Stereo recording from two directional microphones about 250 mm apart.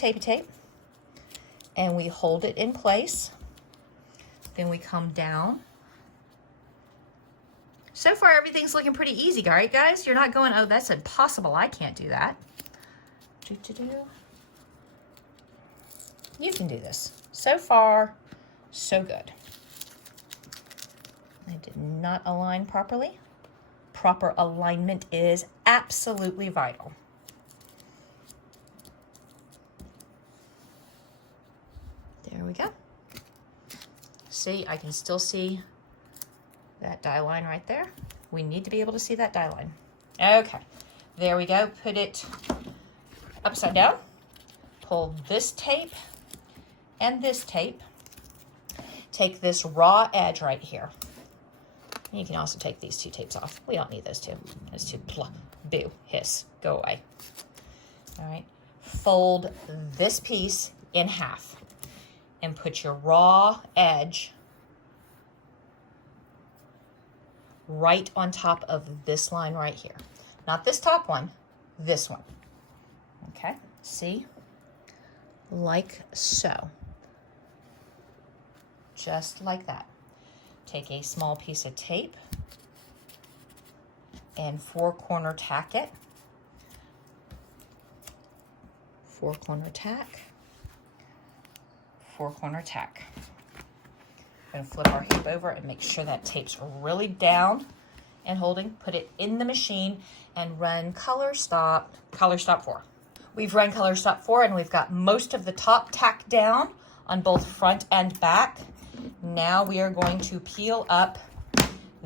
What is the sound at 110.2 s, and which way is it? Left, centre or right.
Speech, centre.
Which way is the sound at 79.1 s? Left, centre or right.
Centre.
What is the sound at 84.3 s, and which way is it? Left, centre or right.
Speech, centre.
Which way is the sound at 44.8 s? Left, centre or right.
Centre.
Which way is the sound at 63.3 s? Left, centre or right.
Left.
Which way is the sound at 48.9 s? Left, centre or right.
Centre.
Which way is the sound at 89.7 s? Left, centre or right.
Left.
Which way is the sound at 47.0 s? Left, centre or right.
Left.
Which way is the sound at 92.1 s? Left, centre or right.
Centre.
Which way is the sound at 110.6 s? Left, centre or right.
Centre.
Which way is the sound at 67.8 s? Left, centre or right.
Left.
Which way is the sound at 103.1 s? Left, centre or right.
Centre.